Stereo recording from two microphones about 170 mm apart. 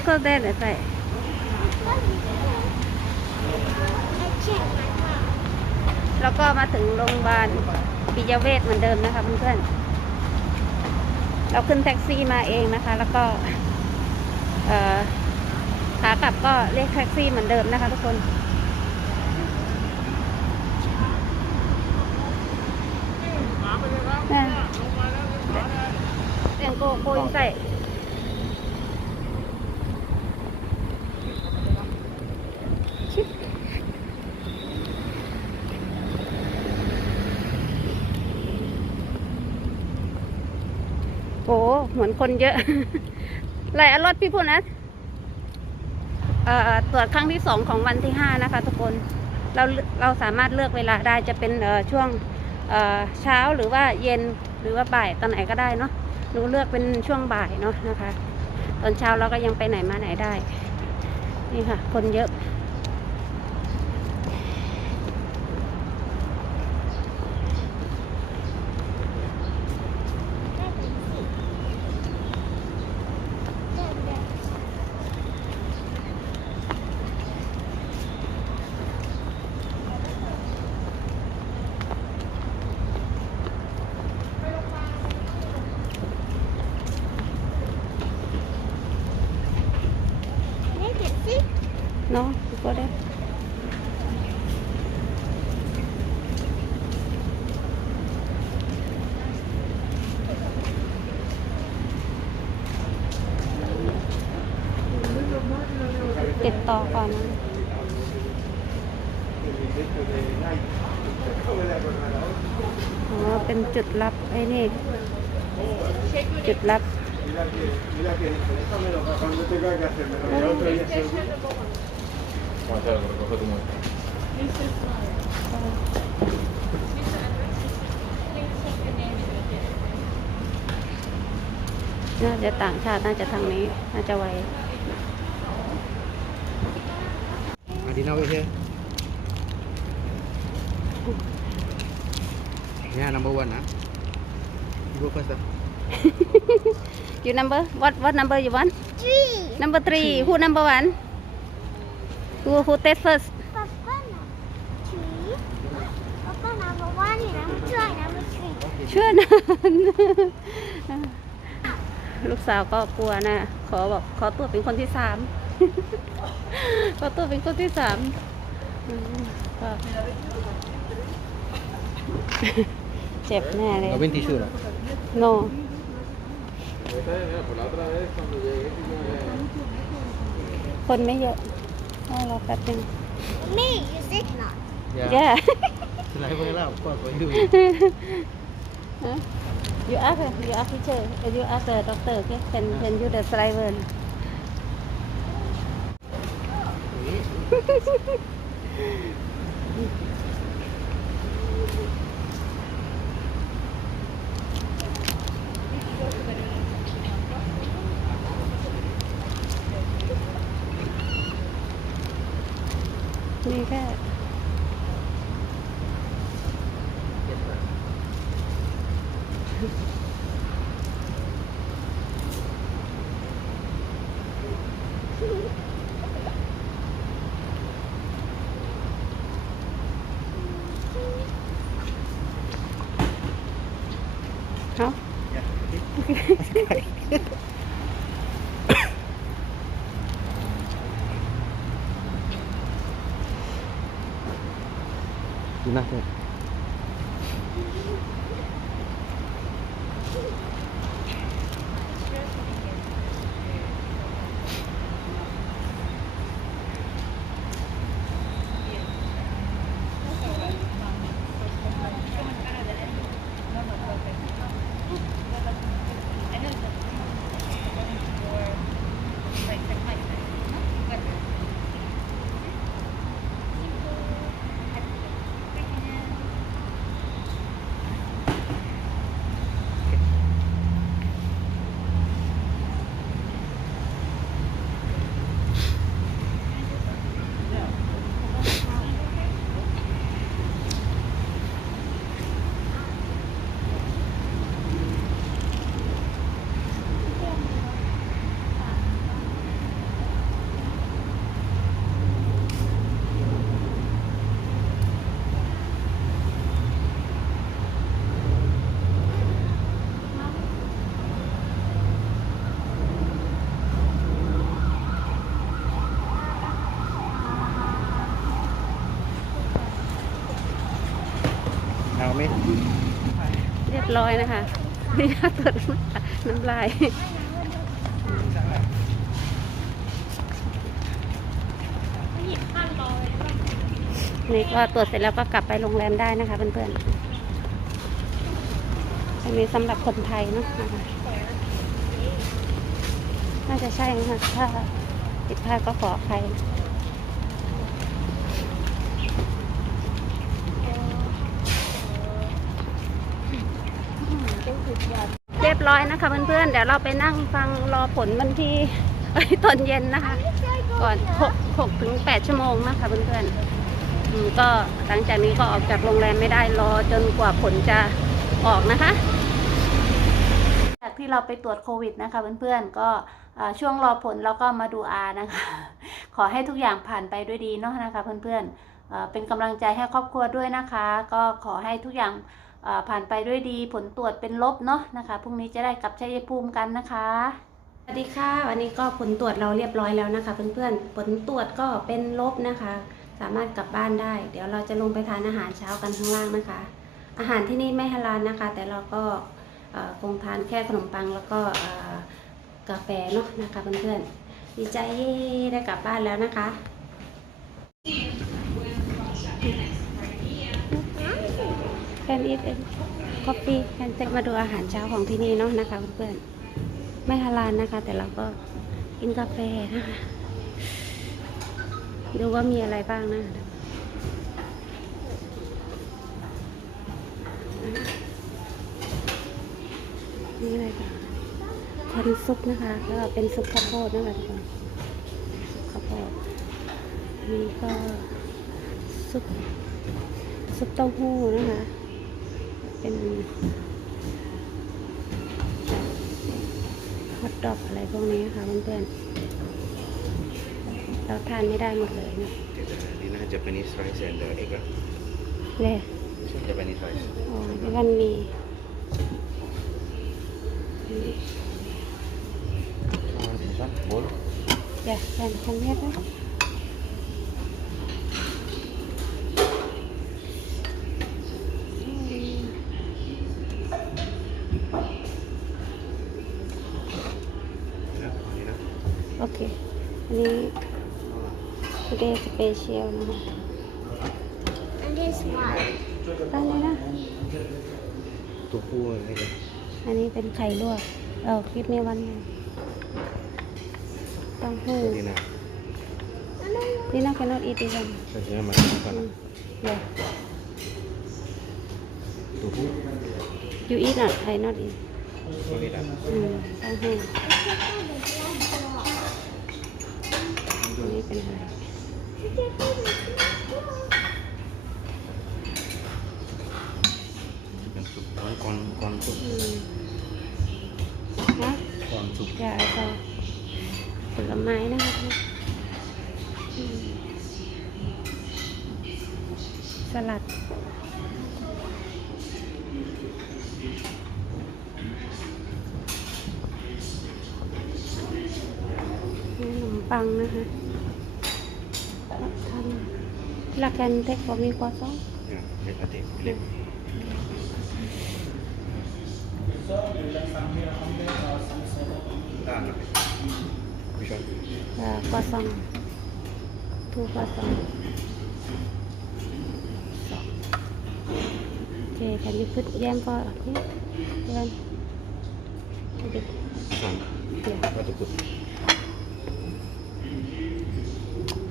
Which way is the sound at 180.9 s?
10° left (ahead or behind).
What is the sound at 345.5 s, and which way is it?
Speech, centre (ahead or behind).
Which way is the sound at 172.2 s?
5° right (ahead or behind).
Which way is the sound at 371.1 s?
10° right (ahead or behind).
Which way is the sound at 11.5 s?
5° right (ahead or behind).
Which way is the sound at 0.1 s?
5° right (ahead or behind).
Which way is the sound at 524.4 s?
5° left (ahead or behind).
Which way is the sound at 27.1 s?
10° right (ahead or behind).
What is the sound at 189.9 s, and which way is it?
Speech, 30° left (ahead or behind).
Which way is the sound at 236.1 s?
15° right (ahead or behind).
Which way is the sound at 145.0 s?
60° right (ahead or behind).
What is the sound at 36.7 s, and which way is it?
Vehicle, 70° right (ahead or behind).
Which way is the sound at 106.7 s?
10° right (ahead or behind).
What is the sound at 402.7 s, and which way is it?
A woman's voice, 10° right (ahead or behind).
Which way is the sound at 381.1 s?
5° right (ahead or behind).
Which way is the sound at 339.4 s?
Centre (ahead or behind).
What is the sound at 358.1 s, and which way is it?
Speech, 10° left (ahead or behind).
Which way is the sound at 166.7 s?
Centre (ahead or behind).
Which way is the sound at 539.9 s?
5° right (ahead or behind).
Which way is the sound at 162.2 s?
5° right (ahead or behind).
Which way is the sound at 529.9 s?
5° left (ahead or behind).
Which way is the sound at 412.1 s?
Centre (ahead or behind).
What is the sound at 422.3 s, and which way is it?
A woman's voice, 5° left (ahead or behind).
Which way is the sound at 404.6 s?
10° right (ahead or behind).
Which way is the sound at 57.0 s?
5° right (ahead or behind).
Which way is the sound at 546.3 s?
50° right (ahead or behind).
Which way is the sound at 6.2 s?
5° right (ahead or behind).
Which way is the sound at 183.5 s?
45° right (ahead or behind).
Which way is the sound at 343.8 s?
15° left (ahead or behind).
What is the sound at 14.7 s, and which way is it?
Speech, centre (ahead or behind).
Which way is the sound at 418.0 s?
10° left (ahead or behind).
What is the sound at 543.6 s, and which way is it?
Speech, 5° right (ahead or behind).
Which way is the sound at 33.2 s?
20° right (ahead or behind).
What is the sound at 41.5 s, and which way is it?
Boat, 10° right (ahead or behind).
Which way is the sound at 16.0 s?
5° right (ahead or behind).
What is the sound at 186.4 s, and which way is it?
Speech, 50° left (ahead or behind).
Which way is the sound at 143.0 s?
65° right (ahead or behind).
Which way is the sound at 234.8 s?
Centre (ahead or behind).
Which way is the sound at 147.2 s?
Centre (ahead or behind).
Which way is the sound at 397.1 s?
10° right (ahead or behind).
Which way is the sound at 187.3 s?
Centre (ahead or behind).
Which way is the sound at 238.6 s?
Centre (ahead or behind).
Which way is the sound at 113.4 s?
10° right (ahead or behind).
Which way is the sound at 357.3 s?
10° right (ahead or behind).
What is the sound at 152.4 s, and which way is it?
Speech, centre (ahead or behind).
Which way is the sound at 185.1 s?
Centre (ahead or behind).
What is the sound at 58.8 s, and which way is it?
Speech, centre (ahead or behind).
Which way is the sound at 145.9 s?
10° right (ahead or behind).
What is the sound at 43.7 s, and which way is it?
Speech, 10° right (ahead or behind).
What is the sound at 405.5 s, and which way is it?
A woman's voice, 10° right (ahead or behind).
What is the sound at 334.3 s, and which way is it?
Speech, 5° right (ahead or behind).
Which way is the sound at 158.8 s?
5° right (ahead or behind).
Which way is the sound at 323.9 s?
Centre (ahead or behind).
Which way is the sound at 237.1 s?
45° left (ahead or behind).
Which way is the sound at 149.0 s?
20° right (ahead or behind).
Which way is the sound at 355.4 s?
Centre (ahead or behind).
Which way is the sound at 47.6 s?
5° right (ahead or behind).